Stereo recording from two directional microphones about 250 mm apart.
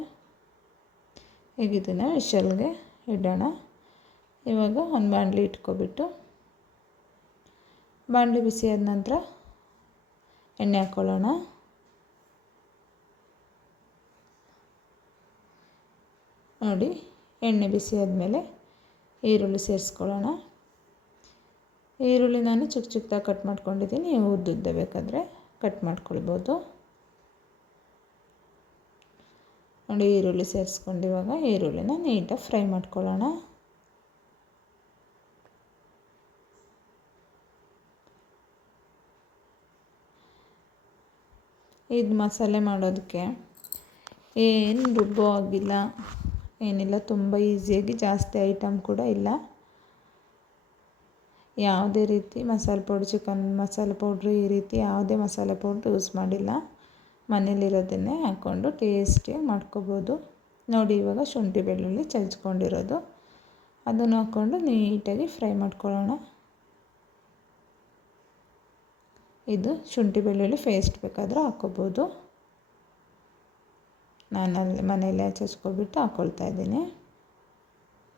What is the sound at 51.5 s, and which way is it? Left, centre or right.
Speech, left.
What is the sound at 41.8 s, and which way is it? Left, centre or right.
Speech, left.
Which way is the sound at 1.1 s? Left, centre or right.
Left.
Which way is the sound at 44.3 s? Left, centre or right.
Left.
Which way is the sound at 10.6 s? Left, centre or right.
Left.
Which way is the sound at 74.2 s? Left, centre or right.
Left.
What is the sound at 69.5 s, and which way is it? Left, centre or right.
Speech, left.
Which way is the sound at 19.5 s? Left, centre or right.
Left.